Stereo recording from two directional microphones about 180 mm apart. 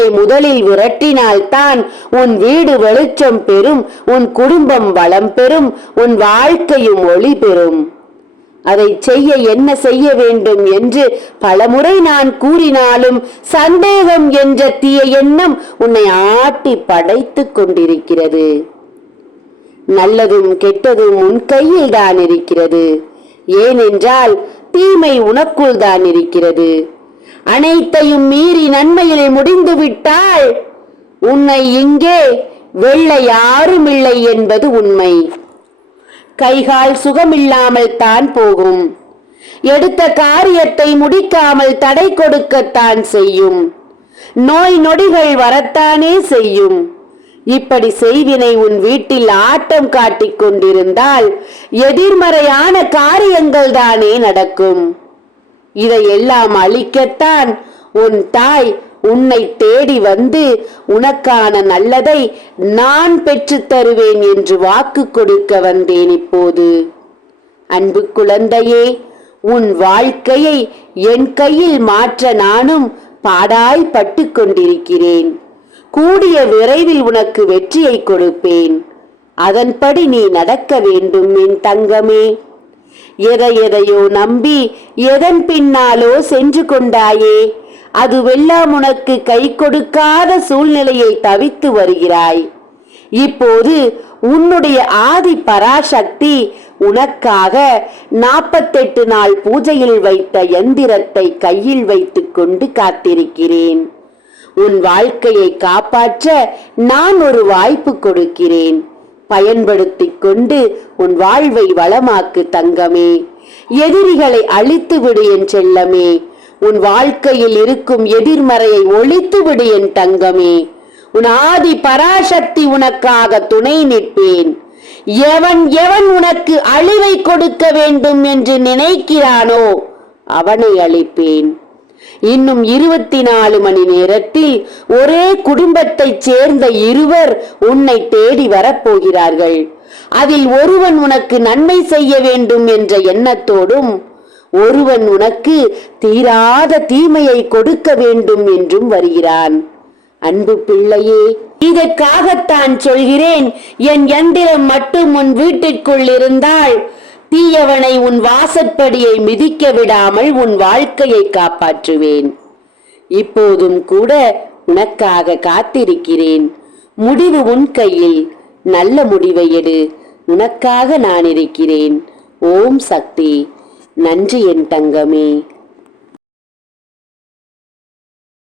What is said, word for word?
முதலில் விரட்டினால்தான் உன் வீடு வெளிச்சம் பெறும், உன் குடும்பம் வளம் பெறும், உன் வாழ்க்கையும் ஒளி பெறும். அதை செய்ய என்ன செய்ய வேண்டும் என்று பலமுறை நான் கூறினாலும் சந்தேகம் என்ற தீய எண்ணம் உன்னை ஆட்டி படைத்து கொண்டிருக்கிறது. நல்லதும் கெட்டதும் உன் கையில் தான் இருக்கிறது. ஏனென்றால் தீமை உனக்குள் தான் இருக்கிறது. அனைத்தையும் மீறி நன்மையிலே முடிந்து விட்டால் உன்னை இங்கே வெல்ல யாரும் இல்லை என்பது உண்மை. கைகால் சுகமில்லாமல் தான் போகும். எடுத்த காரியத்தை முடிக்காமல் தடை கொடுக்கத்தான் செய்யும். நோய் நொடிகள் வரத்தானே செய்யும். இப்படி செய்வினை உன் வீட்டில் ஆட்டம் காட்டிக் கொண்டிருந்தால் எதிர்மறையான காரியங்கள் தானே நடக்கும். இதையெல்லாம் அழிக்கத்தான் உன் தாய் உன்னை தேடி வந்து உனக்கான நல்லதை நான் பெற்று தருவேன் என்று வாக்கு கொடுக்க வந்தேன். இப்போது அன்பு குழந்தையே, உன் வாழ்க்கையை என் கையில் மாற்ற நானும் பாடாய் பட்டு கொண்டிருக்கிறேன். கூடிய விரைவில் உனக்கு வெற்றியை கொடுப்பேன். அதன்படி நீ நடக்க வேண்டும் என் தங்கமே. எதை எதையோ நம்பி எதன் பின்னாலோ சென்று கொண்டாயே, அதுவெல்லாம் உனக்கு கை கொடுக்காத சூழ்நிலையை தவித்து வருகிறாய். இப்போது உன்னுடைய ஆதி பராசக்தி உனக்காக நாற்பத்தெட்டு நாள் பூஜையில் வைத்த எந்திரத்தை கையில் வைத்துக் கொண்டு காத்திருக்கிறேன். உன் வாழ்க்கையை காப்பாற்ற நான் ஒரு வாய்ப்பு கொடுக்கிறேன். பயன்படுத்திக் கொண்டு உன் வாழ்வை வளமாக்கு தங்கமே. எதிரிகளை அழித்து விடு என் செல்லமே. உன் வாழ்க்கையில் இருக்கும் எதிர்மறையை ஒழித்து விடு என் தங்கமே. உன் ஆதி பராசக்தி உனக்காக துணை நிற்பேன். எவன் எவன் உனக்கு அழிவை கொடுக்க வேண்டும் என்று நினைக்கிறானோ அவனை அழிப்பேன். இன்னும் இருபத்தி நாலு மணி நேரத்தில் ஒரே குடும்பத்தை சேர்ந்த இருவர் உன்னை தேடி வரப்போகிறார்கள். அதில் ஒருவன் உனக்கு நன்மை செய்ய வேண்டும் என்ற எண்ணத்தோடும் ஒருவன் உனக்கு தீராத தீமையை கொடுக்க வேண்டும் என்றும் வருகிறான். அன்பு பிள்ளையே, இதற்காகத்தான் சொல்கிறேன், என் எந்திரம் மட்டும் உன் வீட்டிற்குள் இருந்தால் தீயவனை உன் வாசற்படியை மிதிக்க விடாமல் உன் வாழ்க்கையை காப்பாற்றுவேன். இப்போதும் கூட உனக்காக காத்திருக்கிறேன். முடிவு உன் கையில். நல்ல முடிவை எடு. உனக்காக நான் இருக்கிறேன். ஓம் சக்தி. நன்றி என் தங்கமே.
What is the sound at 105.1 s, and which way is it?
A woman's voice, 20° left (ahead or behind).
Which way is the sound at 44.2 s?
20° left (ahead or behind).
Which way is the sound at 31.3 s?
20° left (ahead or behind).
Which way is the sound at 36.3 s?
30° left (ahead or behind).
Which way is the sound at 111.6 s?
20° left (ahead or behind).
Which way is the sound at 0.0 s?
15° left (ahead or behind).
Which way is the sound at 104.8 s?
30° left (ahead or behind).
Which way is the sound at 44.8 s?
15° left (ahead or behind).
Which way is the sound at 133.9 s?
20° left (ahead or behind).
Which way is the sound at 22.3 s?
20° left (ahead or behind).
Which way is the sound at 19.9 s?
20° left (ahead or behind).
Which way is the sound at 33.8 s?
20° left (ahead or behind).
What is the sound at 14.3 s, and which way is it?
A woman's voice, 15° left (ahead or behind).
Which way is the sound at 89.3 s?
15° left (ahead or behind).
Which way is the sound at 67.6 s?
25° left (ahead or behind).